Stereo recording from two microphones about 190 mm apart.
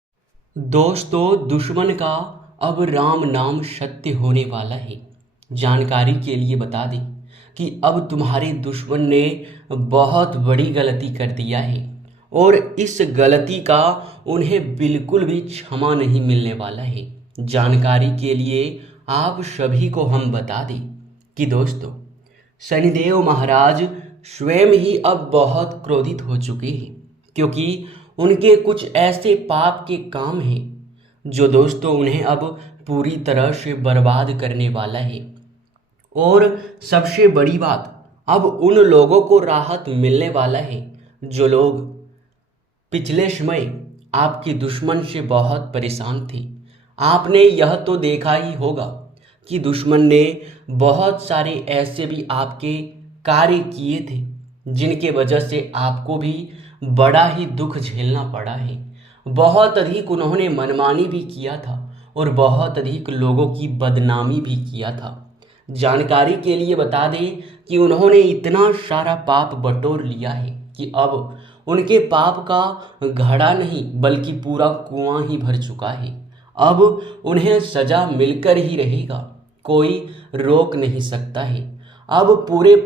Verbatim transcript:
दोस्तों, दुश्मन का अब राम नाम सत्य होने वाला है। जानकारी के लिए बता दें कि अब तुम्हारे दुश्मन ने बहुत बड़ी गलती कर दिया है और इस गलती का उन्हें बिल्कुल भी क्षमा नहीं मिलने वाला है। जानकारी के लिए आप सभी को हम बता दें कि दोस्तों, शनिदेव महाराज स्वयं ही अब बहुत क्रोधित हो चुके हैं, क्योंकि उनके कुछ ऐसे पाप के काम हैं जो दोस्तों उन्हें अब पूरी तरह से बर्बाद करने वाला है। और सबसे बड़ी बात, अब उन लोगों को राहत मिलने वाला है जो लोग पिछले समय आपके दुश्मन से बहुत परेशान थे। आपने यह तो देखा ही होगा कि दुश्मन ने बहुत सारे ऐसे भी आपके कार्य किए थे जिनके वजह से आपको भी बड़ा ही दुख झेलना पड़ा है। बहुत अधिक उन्होंने मनमानी भी किया था और बहुत अधिक लोगों की बदनामी भी किया था। जानकारी के लिए बता दें कि उन्होंने इतना सारा पाप बटोर लिया है कि अब उनके पाप का घड़ा नहीं बल्कि पूरा कुआं ही भर चुका है। अब उन्हें सजा मिलकर ही रहेगा, कोई रोक नहीं सकता है। अब पूरे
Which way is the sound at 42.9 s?
35° right (ahead or behind).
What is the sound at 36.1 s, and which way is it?
Speech, 50° right (ahead or behind).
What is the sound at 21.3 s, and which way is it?
Speech, 45° right (ahead or behind).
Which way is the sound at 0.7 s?
35° right (ahead or behind).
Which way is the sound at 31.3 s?
40° right (ahead or behind).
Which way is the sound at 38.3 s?
35° right (ahead or behind).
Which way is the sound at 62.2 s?
30° right (ahead or behind).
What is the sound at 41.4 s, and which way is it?
Speech, 30° right (ahead or behind).